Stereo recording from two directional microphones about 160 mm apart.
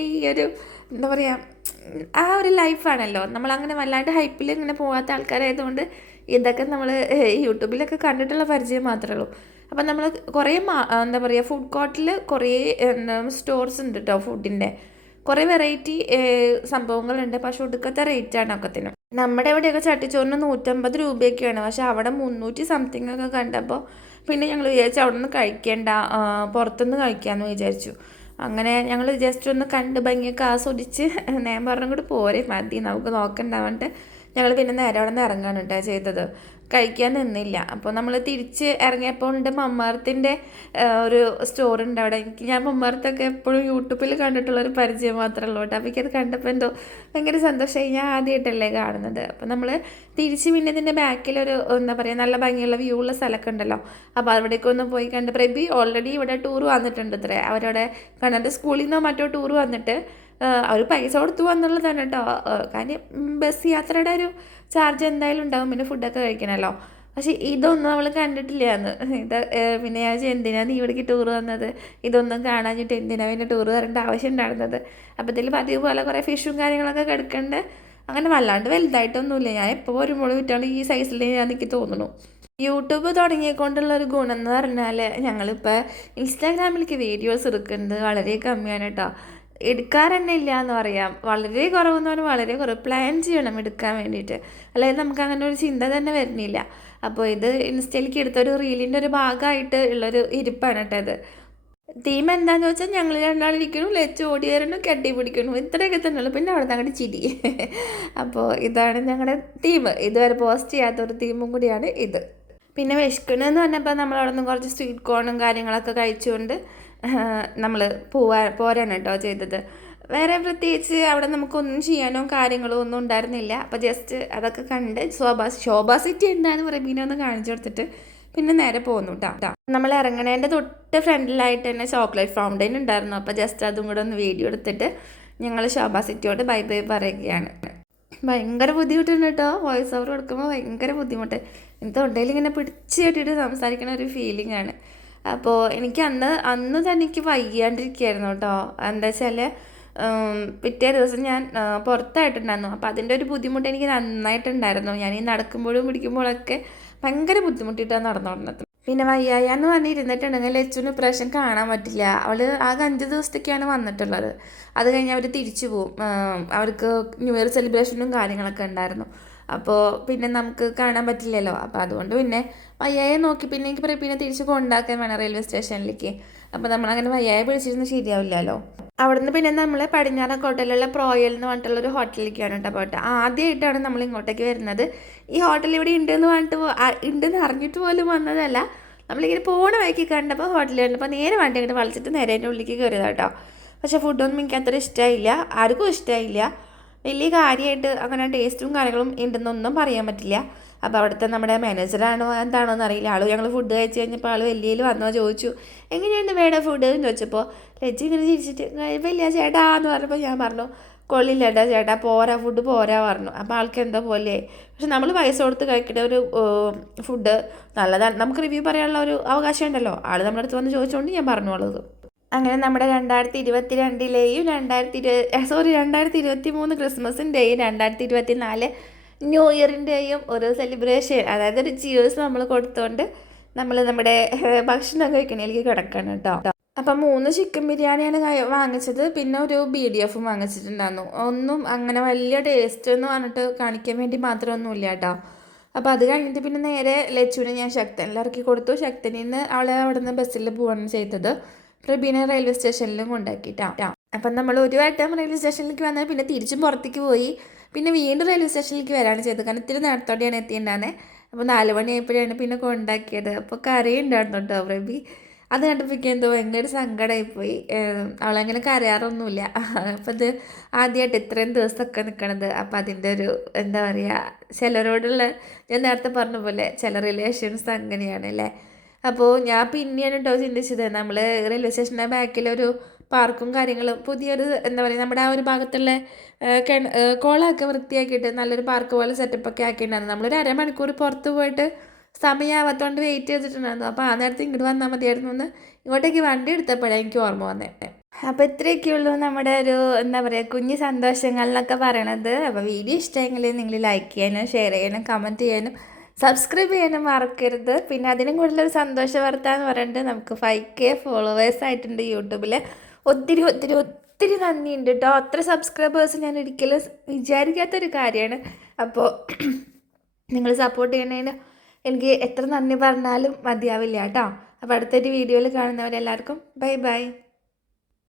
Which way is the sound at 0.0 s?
15° left (ahead or behind).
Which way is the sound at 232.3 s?
5° left (ahead or behind).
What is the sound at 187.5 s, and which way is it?
A woman's voice, 20° left (ahead or behind).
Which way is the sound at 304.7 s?
15° left (ahead or behind).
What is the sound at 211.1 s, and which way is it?
A woman's voice, 10° left (ahead or behind).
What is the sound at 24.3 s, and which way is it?
A woman's voice, 10° left (ahead or behind).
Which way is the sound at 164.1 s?
20° left (ahead or behind).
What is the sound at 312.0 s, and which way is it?
A woman's voice, 10° left (ahead or behind).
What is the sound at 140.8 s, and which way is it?
A woman's voice, 15° left (ahead or behind).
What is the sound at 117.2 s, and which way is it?
A woman's voice, 10° left (ahead or behind).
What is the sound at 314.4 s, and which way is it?
A woman's voice, 5° right (ahead or behind).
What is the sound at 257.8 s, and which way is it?
A woman's voice, 25° left (ahead or behind).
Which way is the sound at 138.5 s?
15° left (ahead or behind).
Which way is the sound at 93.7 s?
10° left (ahead or behind).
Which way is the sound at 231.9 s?
15° right (ahead or behind).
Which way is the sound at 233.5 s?
15° left (ahead or behind).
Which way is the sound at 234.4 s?
10° left (ahead or behind).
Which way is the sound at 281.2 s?
15° left (ahead or behind).